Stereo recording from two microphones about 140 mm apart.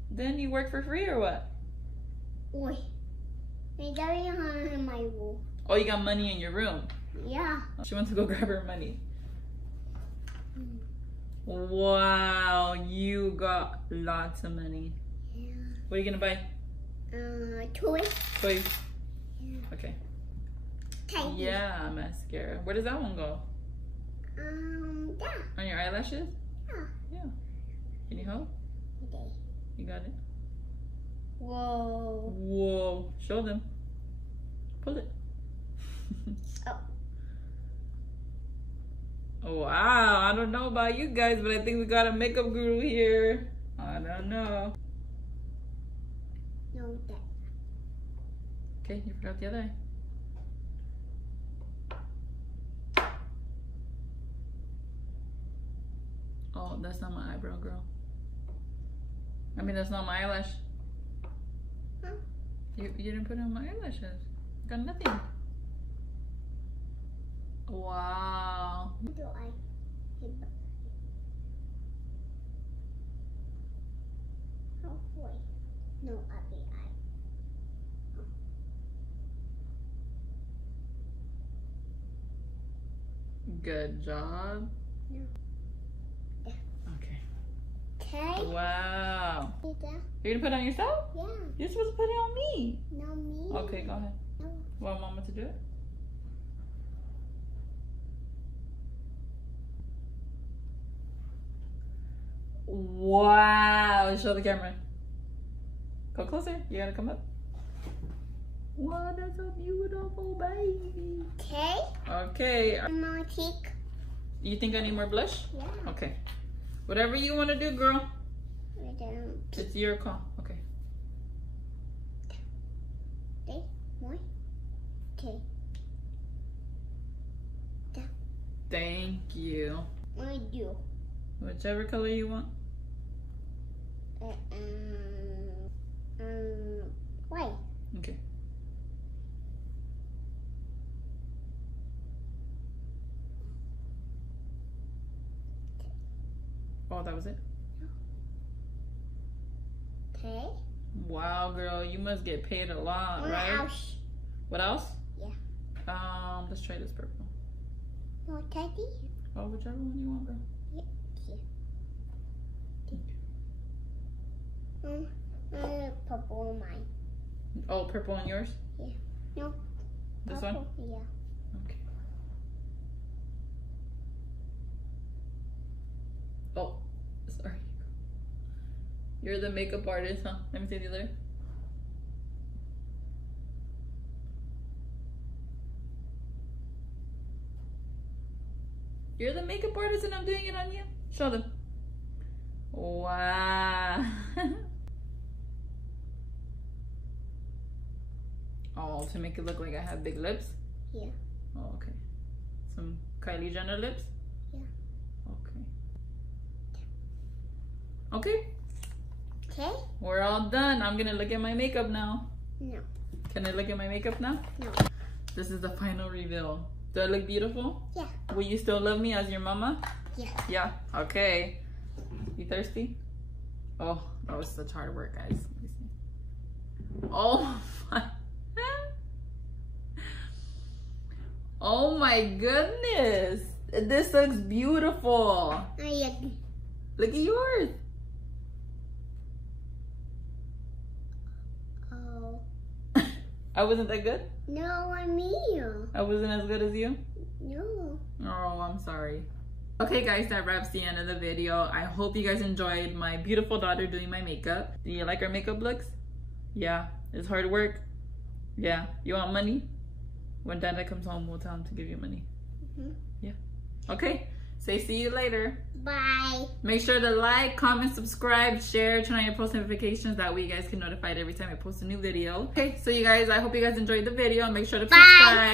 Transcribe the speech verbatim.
Then you work for free or what? Oi. In my room. Oh, you got money in your room? Yeah. She wants to go grab her money. Mm. Wow, you got lots of money. Yeah. What are you gonna buy? Uh, toys. Toys? Yeah. Okay. Thank yeah, you. Mascara. Where does that one go? Um, yeah. On your eyelashes? Yeah. Yeah. Can you help? Okay. You got it? Whoa. Whoa. Show them. Pull it. Oh. Wow. I don't know about you guys, but I think we got a makeup guru here. I don't know. No, that. Okay, you forgot the other eye. Oh, that's not my eyebrow, girl. I mean, that's not my eyelash. Huh? You, you didn't put on my eyelashes. Got nothing. Wow. Do I? Oh, boy. No other eye. Oh. Good job. No. Yeah. Okay. Okay. Wow. You're gonna put it on yourself? Yeah. You're supposed to put it on me. No, me. Okay, go ahead. No. Want Mama to do it? Wow. Show the camera. Go closer. You gotta come up. Wow, that's a beautiful baby. Okay. Okay. Mama, cheek. You think I need more blush? Yeah. Okay. Whatever you want to do, girl. I don't. It's your call. Okay. Okay. More. Okay. Yeah. Thank you. What do you? Whichever color you want. Uh, um. Um. White. Okay. Oh, that was it? Okay. Wow, girl, you must get paid a lot, what right? What else? What else? Yeah. Um, let's try this purple. Oh, teddy? Oh, whichever one you want, girl. Yeah. Yeah. Um, uh, purple on mine. Oh, purple on yours? Yeah. No. This purple, one? Yeah. Okay. Oh, sorry. You're the makeup artist, huh? Let me see the other. You're the makeup artist and I'm doing it on you? Show them. Wow. Oh, to make it look like I have big lips? Yeah. Oh, okay. Some Kylie Jenner lips? Yeah. Okay. Okay. Okay. We're all done. I'm gonna look at my makeup now. No. Can I look at my makeup now? No. This is the final reveal. Do I look beautiful? Yeah. Will you still love me as your mama? Yeah. Yeah. Okay. You thirsty? Oh, that was such hard work, guys. Let me see. Oh my. Oh my goodness. This looks beautiful. Look at yours. I wasn't that good? No, I mean. I wasn't as good as you? No. Oh, I'm sorry. Okay guys, that wraps the end of the video. I hope you guys enjoyed my beautiful daughter doing my makeup. Do you like her makeup looks? Yeah. It's hard work? Yeah. You want money? When Dada comes home, we'll tell him to give you money. Mm-hmm. Yeah. Okay. Say see you later. Bye. Make sure to like, comment, subscribe, share, turn on your post notifications. That way you guys get notified every time I post a new video. Okay, so you guys, I hope you guys enjoyed the video. Make sure to subscribe. Bye.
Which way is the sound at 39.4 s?
10° left (ahead or behind).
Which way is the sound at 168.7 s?
Centre (ahead or behind).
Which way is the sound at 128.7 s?
15° left (ahead or behind).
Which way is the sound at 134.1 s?
5° right (ahead or behind).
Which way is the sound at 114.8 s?
15° left (ahead or behind).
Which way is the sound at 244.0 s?
Centre (ahead or behind).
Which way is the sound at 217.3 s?
10° left (ahead or behind).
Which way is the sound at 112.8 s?
Centre (ahead or behind).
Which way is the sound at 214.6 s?
5° left (ahead or behind).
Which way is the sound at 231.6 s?
25° left (ahead or behind).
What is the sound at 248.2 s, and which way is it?
A woman's voice, 15° left (ahead or behind).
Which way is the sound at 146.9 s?
15° left (ahead or behind).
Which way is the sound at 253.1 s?
10° left (ahead or behind).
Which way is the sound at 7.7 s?
15° left (ahead or behind).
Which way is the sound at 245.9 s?
15° left (ahead or behind).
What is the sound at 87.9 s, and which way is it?
A child's voice, 5° right (ahead or behind).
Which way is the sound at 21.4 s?
10° left (ahead or behind).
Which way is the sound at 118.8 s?
5° right (ahead or behind).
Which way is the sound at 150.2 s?
Centre (ahead or behind).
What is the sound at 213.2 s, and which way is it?
A woman's voice, 15° left (ahead or behind).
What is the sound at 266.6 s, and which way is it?
A woman's voice, 20° left (ahead or behind).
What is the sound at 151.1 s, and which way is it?
Speech, 15° left (ahead or behind).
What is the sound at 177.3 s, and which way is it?
Whispering, 5° left (ahead or behind).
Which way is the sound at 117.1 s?
25° left (ahead or behind).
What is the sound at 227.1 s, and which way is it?
A woman's voice, 15° left (ahead or behind).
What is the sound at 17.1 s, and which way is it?
Speech, 10° right (ahead or behind).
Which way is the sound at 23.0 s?
10° left (ahead or behind).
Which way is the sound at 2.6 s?
5° right (ahead or behind).